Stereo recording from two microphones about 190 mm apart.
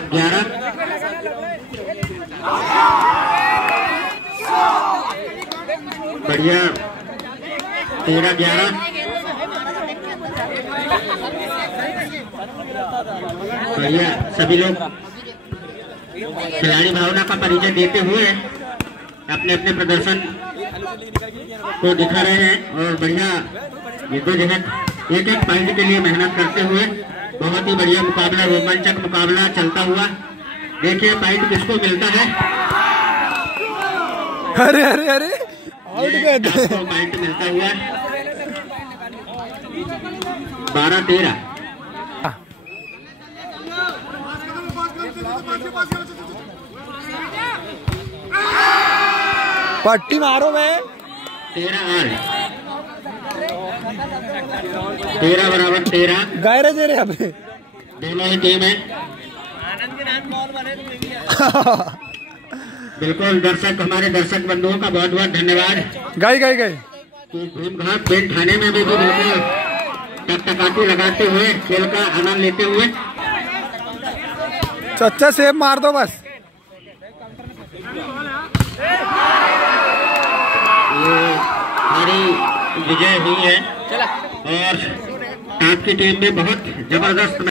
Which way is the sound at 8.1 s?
15° right (ahead or behind).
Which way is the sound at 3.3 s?
5° left (ahead or behind).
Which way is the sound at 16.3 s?
20° right (ahead or behind).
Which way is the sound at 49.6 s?
15° right (ahead or behind).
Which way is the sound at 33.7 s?
5° right (ahead or behind).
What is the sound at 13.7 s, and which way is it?
A man's voice, 20° right (ahead or behind).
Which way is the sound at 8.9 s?
60° right (ahead or behind).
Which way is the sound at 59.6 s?
60° right (ahead or behind).